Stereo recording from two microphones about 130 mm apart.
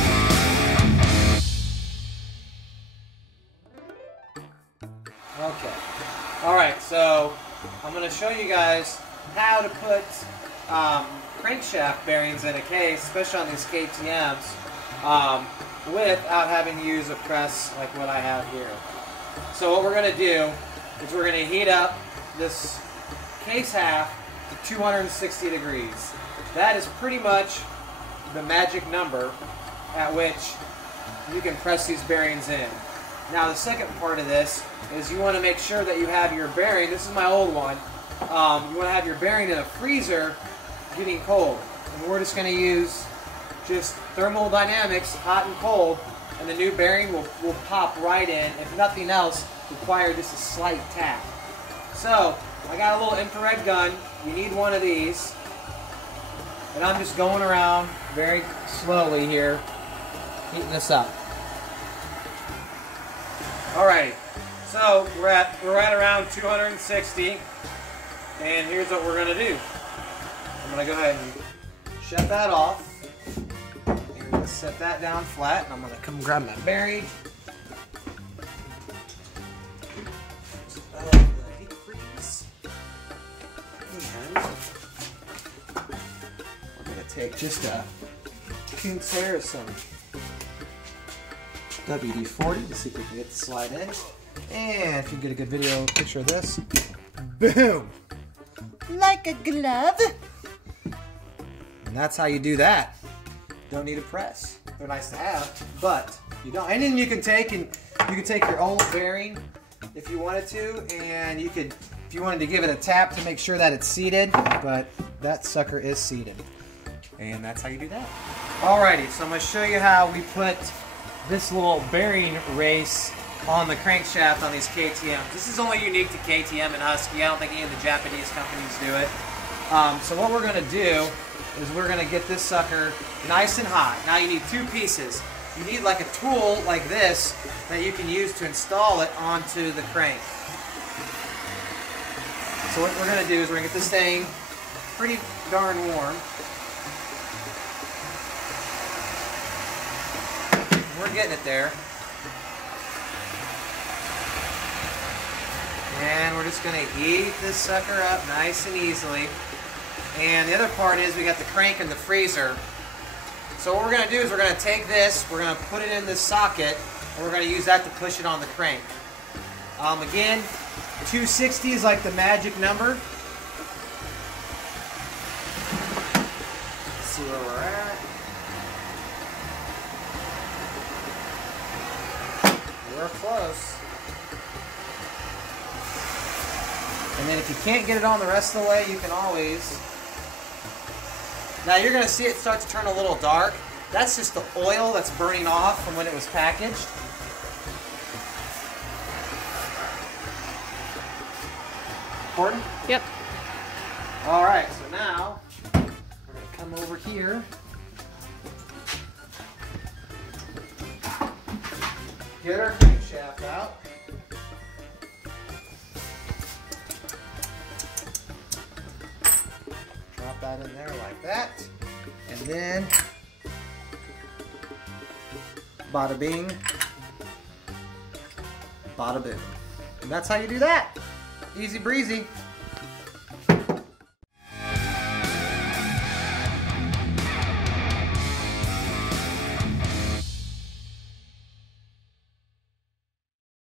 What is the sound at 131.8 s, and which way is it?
Speech, 15° right (ahead or behind).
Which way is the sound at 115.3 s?
65° right (ahead or behind).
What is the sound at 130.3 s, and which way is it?
Speech, centre (ahead or behind).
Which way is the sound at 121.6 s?
15° right (ahead or behind).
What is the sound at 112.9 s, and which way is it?
Chopping, 55° right (ahead or behind).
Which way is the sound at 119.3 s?
5° right (ahead or behind).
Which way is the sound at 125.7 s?
5° right (ahead or behind).